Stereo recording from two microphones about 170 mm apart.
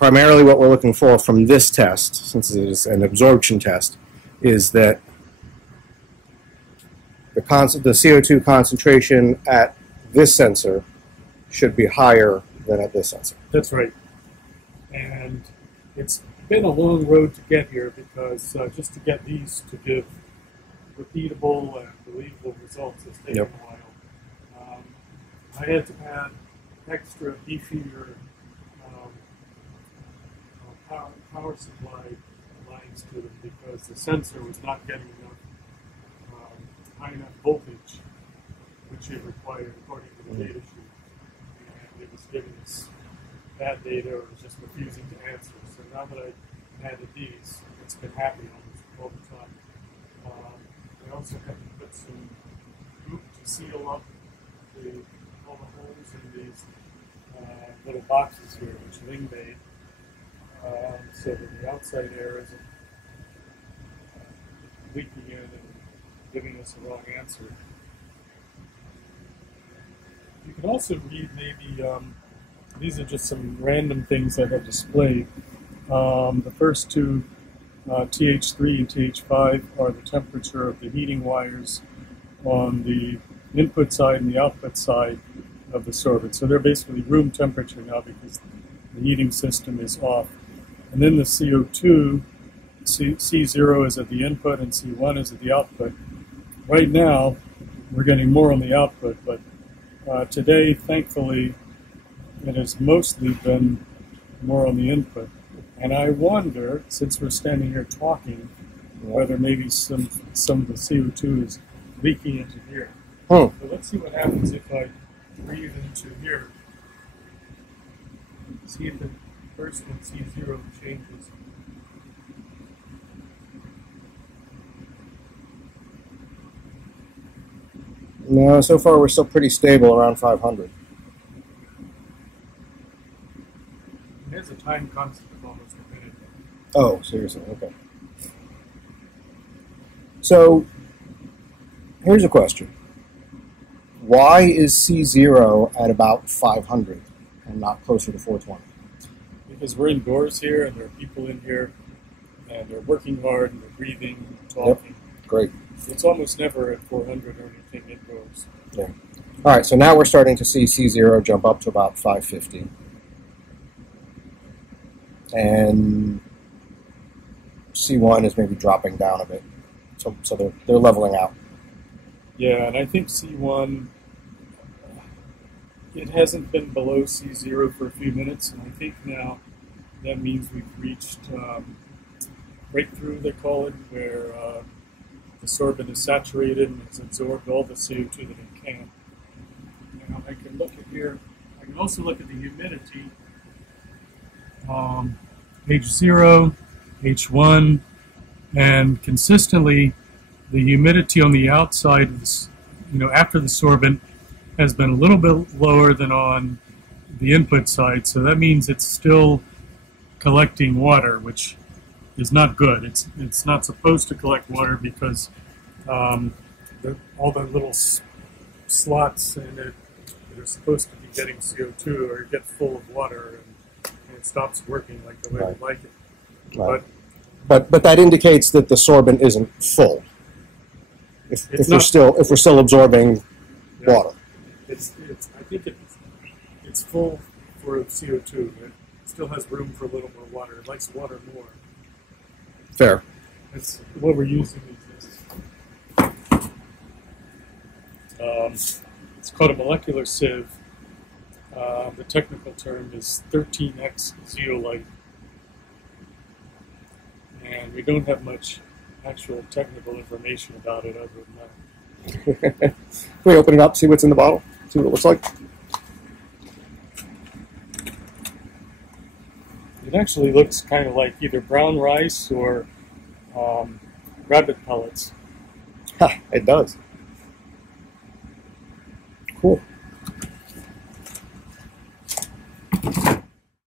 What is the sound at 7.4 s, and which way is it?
Speech, 5° right (ahead or behind).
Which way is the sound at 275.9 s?
10° right (ahead or behind).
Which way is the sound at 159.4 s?
10° right (ahead or behind).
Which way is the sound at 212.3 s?
55° right (ahead or behind).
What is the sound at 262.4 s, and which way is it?
Speech, 15° right (ahead or behind).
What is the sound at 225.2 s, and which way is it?
Speech, 15° right (ahead or behind).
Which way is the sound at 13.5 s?
65° left (ahead or behind).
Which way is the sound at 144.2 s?
15° right (ahead or behind).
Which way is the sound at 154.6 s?
45° right (ahead or behind).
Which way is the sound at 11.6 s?
5° right (ahead or behind).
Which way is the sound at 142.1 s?
10° right (ahead or behind).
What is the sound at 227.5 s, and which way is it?
Speech, 25° right (ahead or behind).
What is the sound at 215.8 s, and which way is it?
Speech, 70° right (ahead or behind).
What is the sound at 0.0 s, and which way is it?
A man's voice, 60° right (ahead or behind).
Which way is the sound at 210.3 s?
55° right (ahead or behind).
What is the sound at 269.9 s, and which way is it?
Speech, 15° left (ahead or behind).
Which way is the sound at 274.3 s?
20° left (ahead or behind).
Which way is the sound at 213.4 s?
55° right (ahead or behind).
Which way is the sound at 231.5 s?
40° right (ahead or behind).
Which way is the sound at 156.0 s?
55° right (ahead or behind).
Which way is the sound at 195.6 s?
75° right (ahead or behind).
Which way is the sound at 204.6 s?
65° right (ahead or behind).